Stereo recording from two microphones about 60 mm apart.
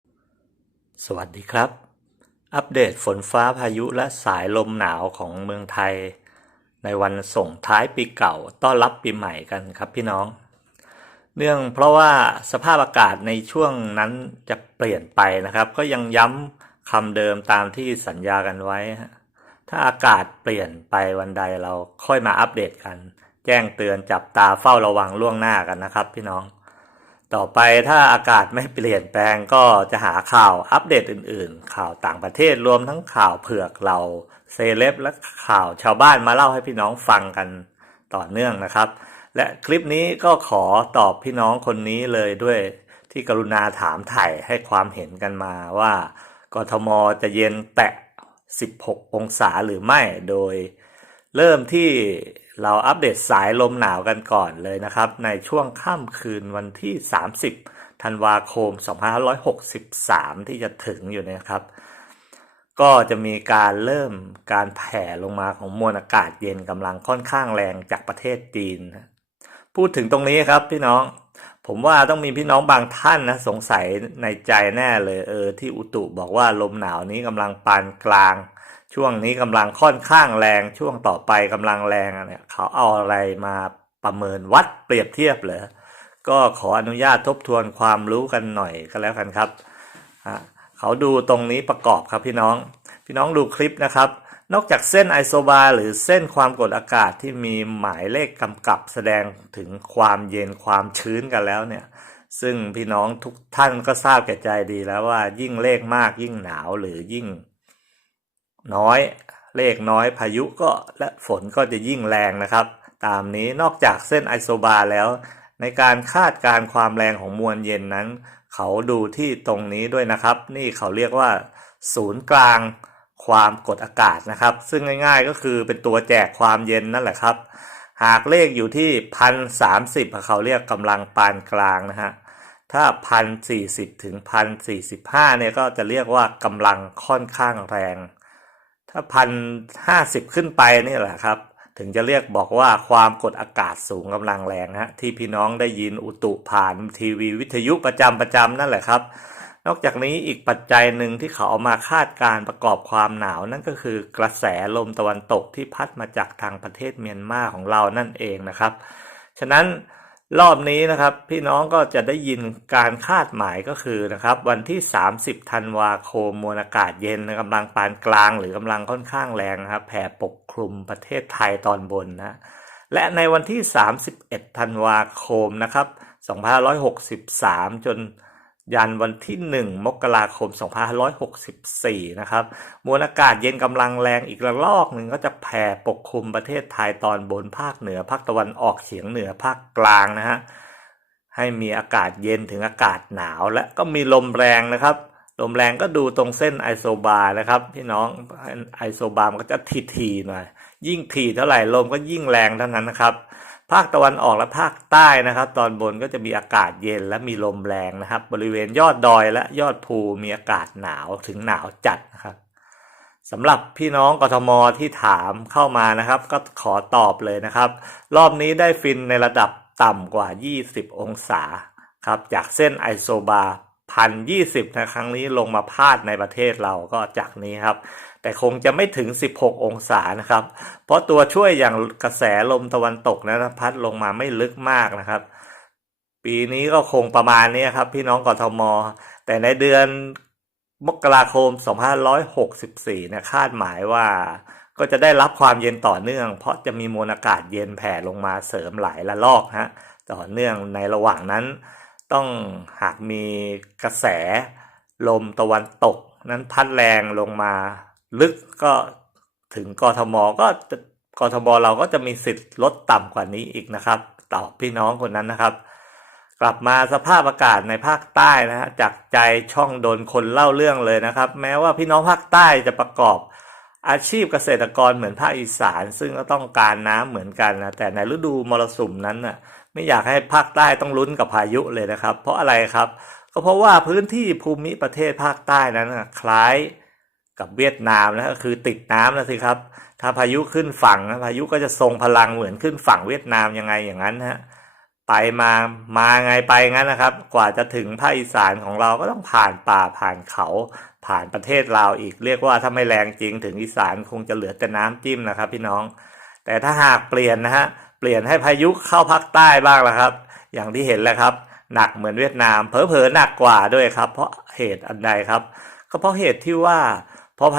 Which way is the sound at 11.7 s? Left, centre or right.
Right.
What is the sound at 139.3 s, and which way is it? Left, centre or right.
Speech, right.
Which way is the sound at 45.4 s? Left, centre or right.
Right.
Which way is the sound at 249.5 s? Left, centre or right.
Right.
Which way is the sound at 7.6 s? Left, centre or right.
Right.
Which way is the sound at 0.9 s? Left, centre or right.
Right.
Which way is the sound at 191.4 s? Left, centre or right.
Right.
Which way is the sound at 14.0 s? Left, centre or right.
Right.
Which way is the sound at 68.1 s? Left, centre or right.
Right.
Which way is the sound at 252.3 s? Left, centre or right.
Centre.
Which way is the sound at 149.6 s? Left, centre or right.
Right.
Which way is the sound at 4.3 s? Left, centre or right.
Right.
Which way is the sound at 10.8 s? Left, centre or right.
Right.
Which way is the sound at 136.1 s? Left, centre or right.
Right.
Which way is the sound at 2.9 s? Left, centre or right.
Centre.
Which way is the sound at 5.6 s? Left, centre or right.
Right.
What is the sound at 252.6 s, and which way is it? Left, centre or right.
Speech, right.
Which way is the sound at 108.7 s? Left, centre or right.
Right.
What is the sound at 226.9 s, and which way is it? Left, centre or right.
Speech, right.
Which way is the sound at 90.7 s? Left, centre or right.
Right.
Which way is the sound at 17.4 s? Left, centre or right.
Right.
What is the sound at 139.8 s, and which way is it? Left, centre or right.
Speech, right.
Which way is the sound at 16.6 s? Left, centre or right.
Right.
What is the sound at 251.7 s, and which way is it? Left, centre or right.
Sigh, right.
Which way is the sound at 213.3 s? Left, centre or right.
Right.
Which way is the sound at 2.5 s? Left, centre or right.
Centre.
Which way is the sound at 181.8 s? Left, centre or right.
Right.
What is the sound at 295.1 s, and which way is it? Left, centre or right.
A man's voice, right.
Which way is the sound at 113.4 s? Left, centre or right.
Right.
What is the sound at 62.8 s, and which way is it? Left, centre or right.
Speech, right.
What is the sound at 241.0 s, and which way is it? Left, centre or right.
Speech, right.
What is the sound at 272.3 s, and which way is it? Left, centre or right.
A man's voice, right.